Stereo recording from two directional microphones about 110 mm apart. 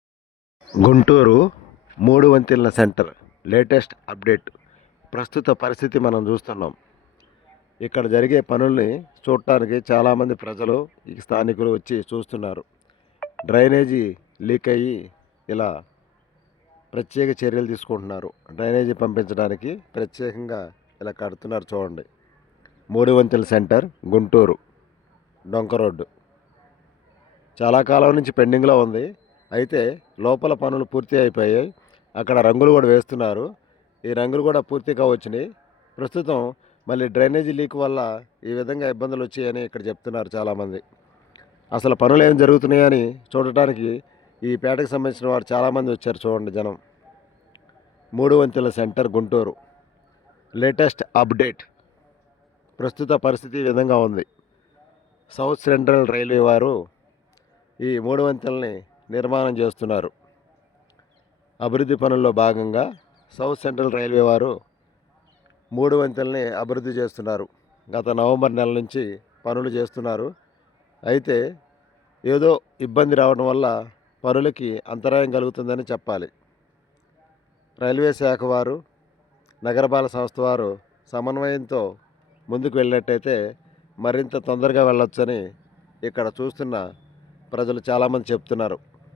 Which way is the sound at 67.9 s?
70° left (ahead or behind).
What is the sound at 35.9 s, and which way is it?
A man's voice, 50° left (ahead or behind).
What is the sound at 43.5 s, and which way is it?
Speech, 85° left.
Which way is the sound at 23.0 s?
65° left (ahead or behind).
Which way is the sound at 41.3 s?
40° left (ahead or behind).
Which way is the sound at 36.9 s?
90° left.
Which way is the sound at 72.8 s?
75° left (ahead or behind).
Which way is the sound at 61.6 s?
60° left (ahead or behind).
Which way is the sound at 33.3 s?
40° left (ahead or behind).